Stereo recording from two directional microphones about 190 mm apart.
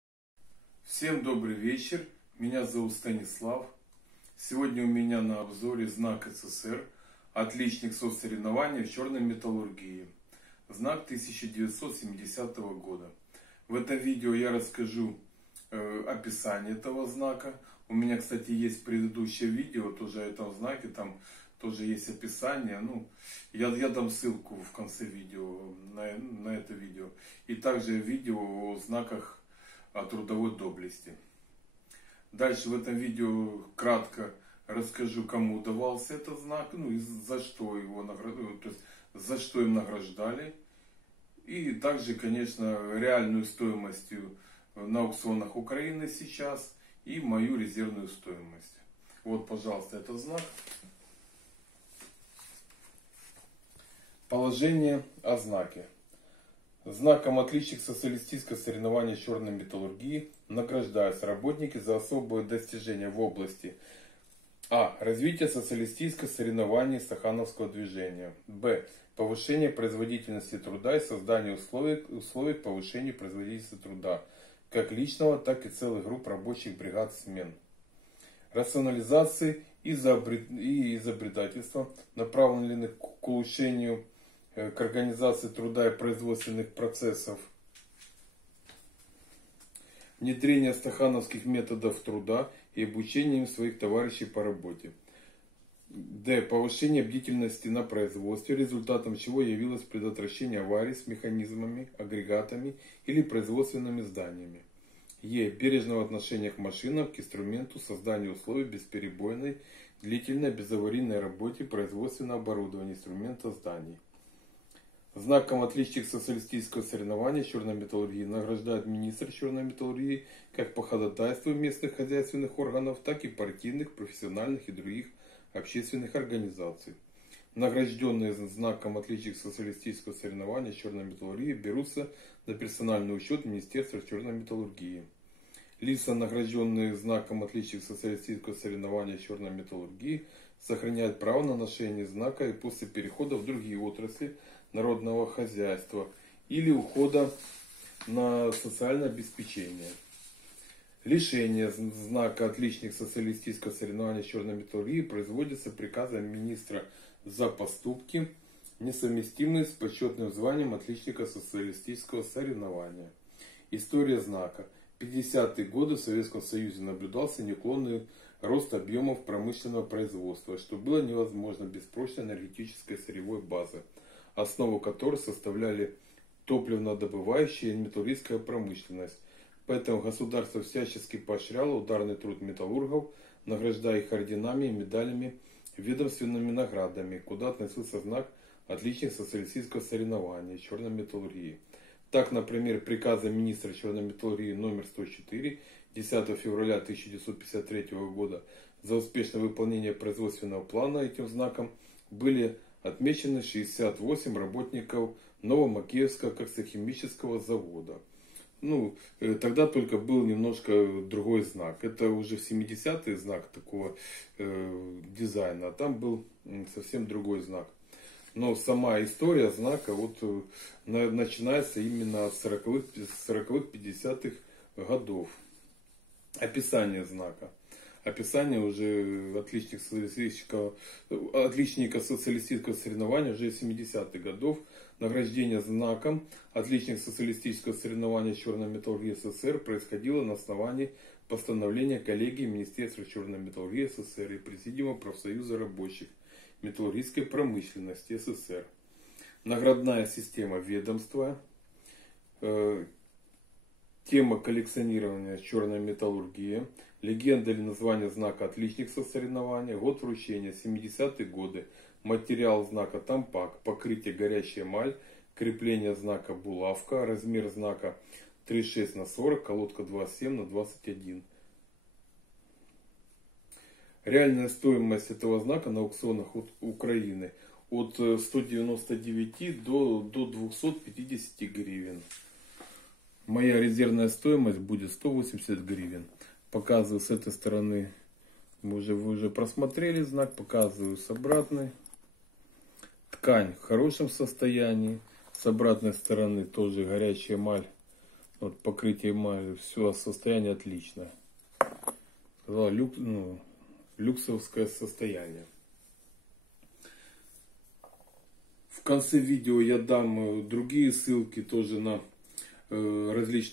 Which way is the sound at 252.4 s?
50° left (ahead or behind).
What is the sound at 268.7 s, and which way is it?
Speech, 50° left (ahead or behind).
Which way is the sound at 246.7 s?
45° left (ahead or behind).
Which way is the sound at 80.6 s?
25° left (ahead or behind).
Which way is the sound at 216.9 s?
50° left (ahead or behind).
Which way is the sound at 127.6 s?
50° left (ahead or behind).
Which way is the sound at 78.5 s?
20° left (ahead or behind).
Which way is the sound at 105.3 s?
50° left (ahead or behind).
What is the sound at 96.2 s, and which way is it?
Speech, 45° left (ahead or behind).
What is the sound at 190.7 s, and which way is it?
Speech, 35° left (ahead or behind).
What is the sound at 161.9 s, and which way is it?
Speech, 25° left (ahead or behind).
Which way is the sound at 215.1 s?
55° left (ahead or behind).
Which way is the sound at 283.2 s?
50° left (ahead or behind).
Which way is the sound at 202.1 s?
55° left (ahead or behind).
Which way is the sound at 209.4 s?
50° left (ahead or behind).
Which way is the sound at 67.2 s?
30° left (ahead or behind).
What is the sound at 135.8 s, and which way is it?
Speech, 55° left (ahead or behind).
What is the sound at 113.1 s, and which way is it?
Speech, 40° left (ahead or behind).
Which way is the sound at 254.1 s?
50° left (ahead or behind).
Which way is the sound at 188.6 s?
55° left (ahead or behind).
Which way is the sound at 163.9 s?
25° left (ahead or behind).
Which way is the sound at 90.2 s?
55° left (ahead or behind).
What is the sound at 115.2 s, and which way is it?
Speech, 50° left (ahead or behind).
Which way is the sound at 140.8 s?
55° left (ahead or behind).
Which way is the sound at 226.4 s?
55° left (ahead or behind).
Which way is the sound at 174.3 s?
55° left (ahead or behind).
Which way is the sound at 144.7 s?
45° left (ahead or behind).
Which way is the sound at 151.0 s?
50° left (ahead or behind).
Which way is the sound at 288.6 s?
40° left (ahead or behind).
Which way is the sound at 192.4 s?
50° left (ahead or behind).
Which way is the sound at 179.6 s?
50° left (ahead or behind).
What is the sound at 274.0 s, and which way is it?
Speech, 50° left (ahead or behind).